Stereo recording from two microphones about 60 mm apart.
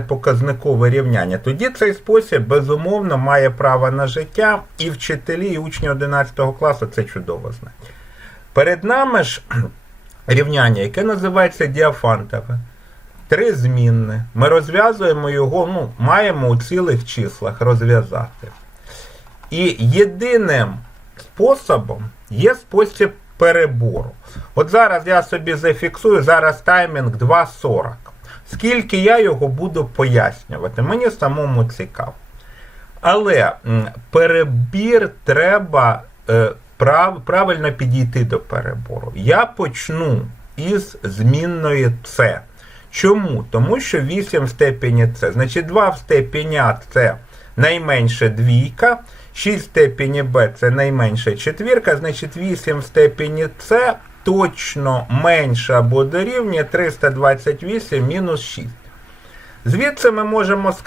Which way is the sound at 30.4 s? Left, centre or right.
Centre.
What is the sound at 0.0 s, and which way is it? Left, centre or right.
Speech, centre.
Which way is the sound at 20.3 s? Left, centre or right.
Centre.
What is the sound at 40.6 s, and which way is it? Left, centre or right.
Speech, centre.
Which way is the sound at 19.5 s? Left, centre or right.
Centre.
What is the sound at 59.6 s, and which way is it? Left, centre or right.
Speech, centre.